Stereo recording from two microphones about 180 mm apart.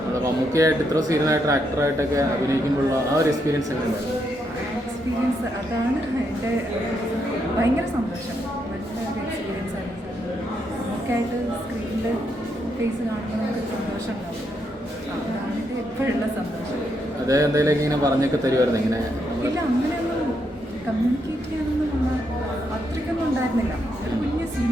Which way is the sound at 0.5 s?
20° right (ahead or behind).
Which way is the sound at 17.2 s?
15° right (ahead or behind).